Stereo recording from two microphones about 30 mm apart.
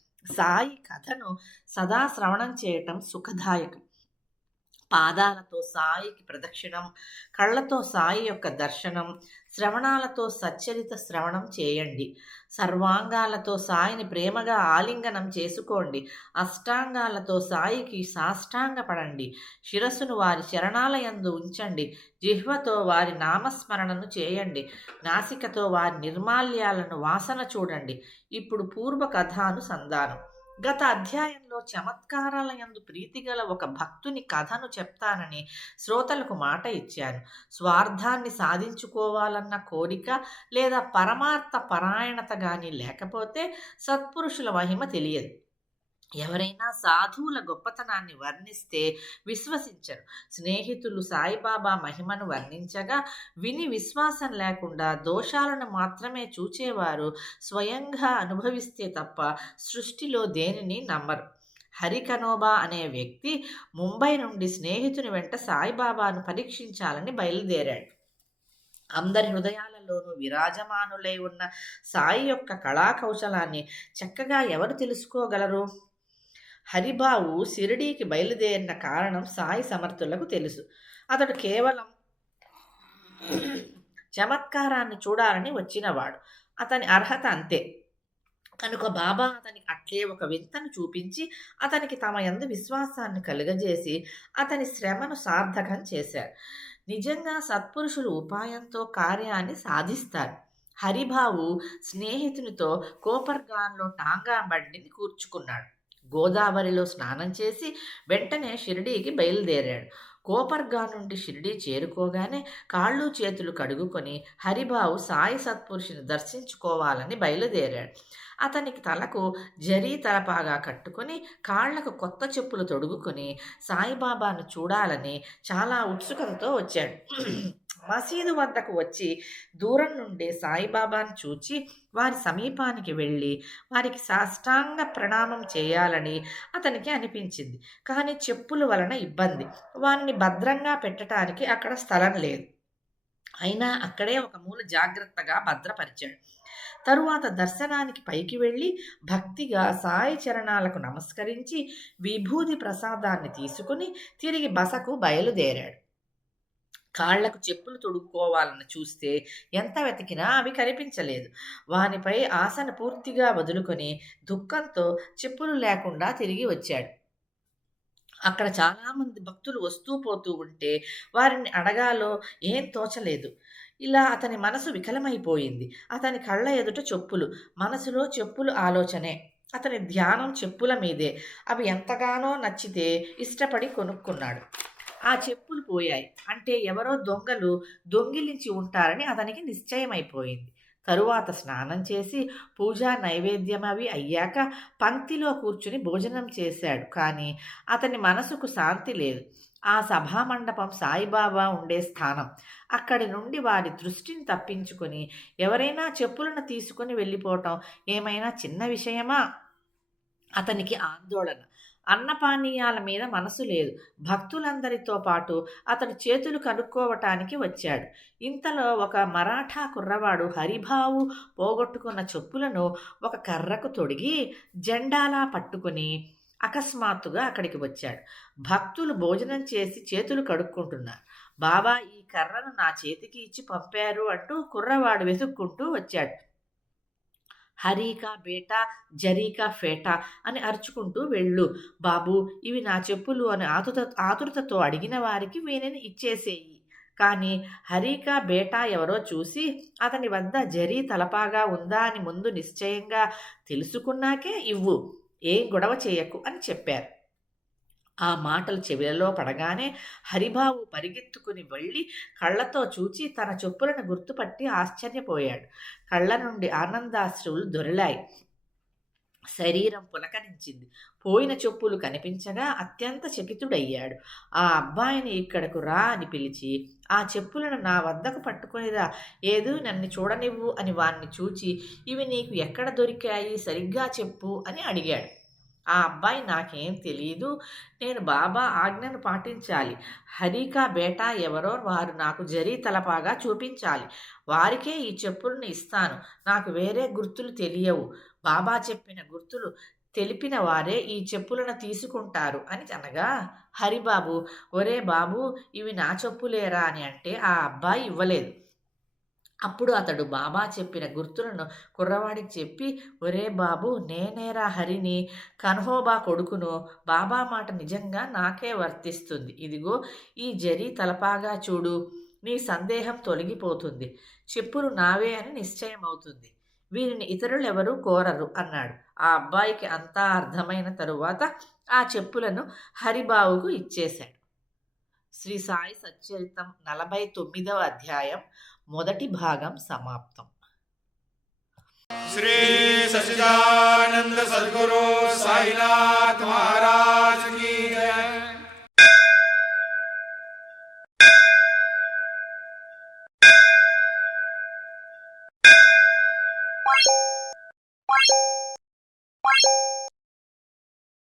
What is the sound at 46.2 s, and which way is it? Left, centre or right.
Speech, left.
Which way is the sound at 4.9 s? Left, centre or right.
Left.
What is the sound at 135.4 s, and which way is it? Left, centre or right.
Speech, left.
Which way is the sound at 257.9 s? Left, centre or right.
Left.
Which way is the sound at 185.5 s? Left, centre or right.
Left.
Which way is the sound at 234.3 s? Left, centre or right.
Left.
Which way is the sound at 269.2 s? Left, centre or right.
Left.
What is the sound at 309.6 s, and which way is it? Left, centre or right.
Speech, left.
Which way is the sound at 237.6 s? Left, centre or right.
Left.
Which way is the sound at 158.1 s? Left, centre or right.
Left.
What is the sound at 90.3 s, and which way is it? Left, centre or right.
A woman's voice, left.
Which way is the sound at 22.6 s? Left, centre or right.
Left.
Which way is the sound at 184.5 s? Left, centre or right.
Left.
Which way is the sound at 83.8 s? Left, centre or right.
Left.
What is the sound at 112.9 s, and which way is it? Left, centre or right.
Speech, left.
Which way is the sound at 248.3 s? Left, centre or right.
Left.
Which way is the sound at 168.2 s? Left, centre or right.
Left.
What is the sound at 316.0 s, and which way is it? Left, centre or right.
Speech, left.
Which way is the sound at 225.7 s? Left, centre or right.
Left.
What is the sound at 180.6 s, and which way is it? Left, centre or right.
A woman's voice, left.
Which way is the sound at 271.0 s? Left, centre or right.
Left.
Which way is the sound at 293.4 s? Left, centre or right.
Left.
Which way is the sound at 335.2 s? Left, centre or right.
Left.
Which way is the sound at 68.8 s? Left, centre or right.
Left.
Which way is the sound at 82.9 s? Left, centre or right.
Left.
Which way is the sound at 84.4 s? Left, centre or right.
Left.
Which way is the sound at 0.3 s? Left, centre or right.
Left.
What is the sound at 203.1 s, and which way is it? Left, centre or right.
A woman's voice, left.